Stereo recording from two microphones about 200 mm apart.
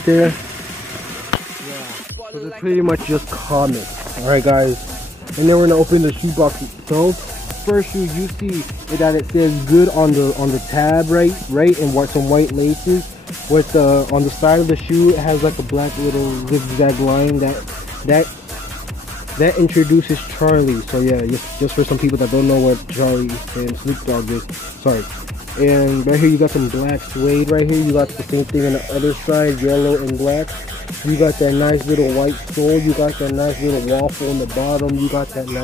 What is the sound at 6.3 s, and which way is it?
Speech, 15° right (ahead or behind).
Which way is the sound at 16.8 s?
35° left (ahead or behind).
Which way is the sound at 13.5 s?
30° left (ahead or behind).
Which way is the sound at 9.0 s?
20° left (ahead or behind).